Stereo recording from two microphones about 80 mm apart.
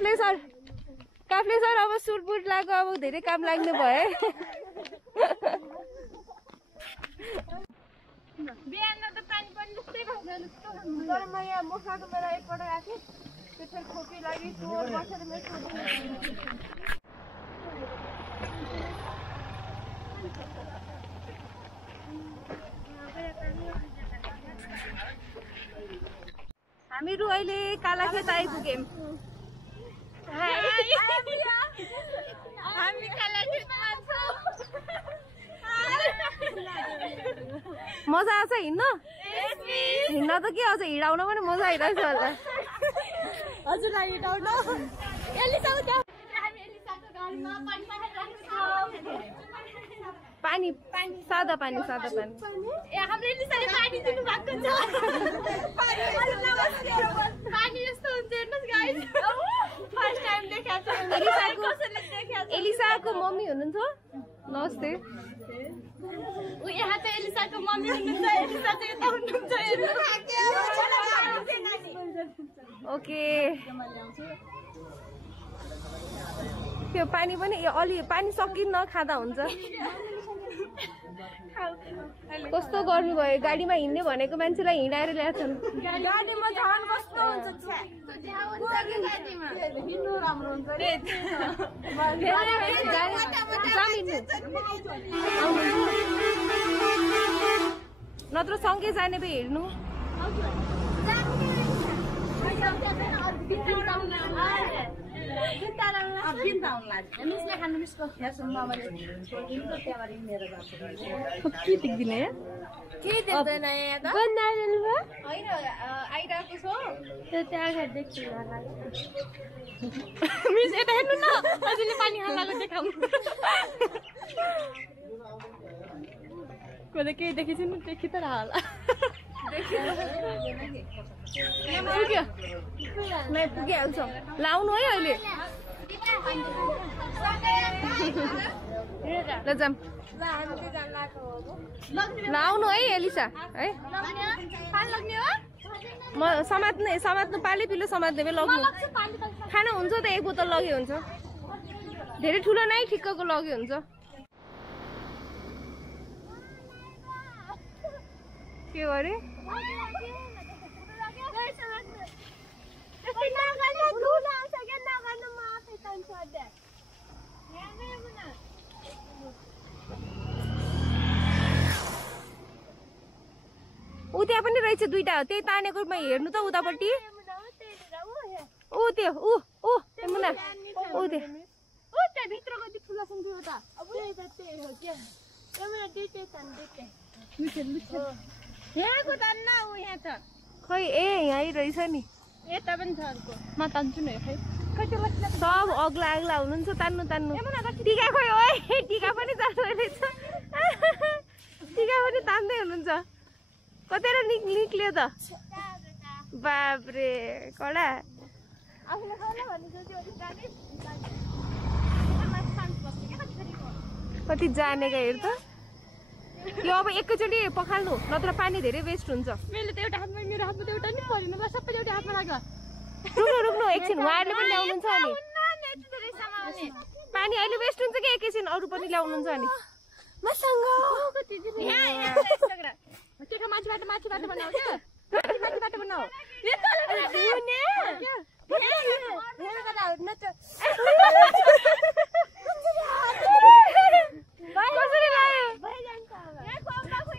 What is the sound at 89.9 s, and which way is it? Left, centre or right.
Chatter, left.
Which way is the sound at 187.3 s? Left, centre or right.
Centre.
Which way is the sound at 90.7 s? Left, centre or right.
Centre.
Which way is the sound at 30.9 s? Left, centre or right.
Left.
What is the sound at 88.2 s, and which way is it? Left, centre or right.
A woman's voice, right.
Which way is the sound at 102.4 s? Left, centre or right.
Left.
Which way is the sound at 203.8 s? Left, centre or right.
Centre.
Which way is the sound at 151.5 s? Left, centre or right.
Left.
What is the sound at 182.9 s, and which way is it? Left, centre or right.
Speech, right.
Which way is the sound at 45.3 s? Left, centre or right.
Right.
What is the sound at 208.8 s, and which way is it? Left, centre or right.
Speech, left.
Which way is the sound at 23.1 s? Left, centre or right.
Left.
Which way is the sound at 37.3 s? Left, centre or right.
Centre.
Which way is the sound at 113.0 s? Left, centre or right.
Right.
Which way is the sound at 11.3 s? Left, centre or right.
Right.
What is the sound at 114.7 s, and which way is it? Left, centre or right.
Speech, centre.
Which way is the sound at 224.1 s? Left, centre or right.
Centre.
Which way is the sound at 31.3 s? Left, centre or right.
Left.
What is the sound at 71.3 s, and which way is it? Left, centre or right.
Children playing, left.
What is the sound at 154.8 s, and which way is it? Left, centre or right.
Vehicle, right.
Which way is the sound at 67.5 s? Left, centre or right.
Centre.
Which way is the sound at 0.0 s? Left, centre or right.
Centre.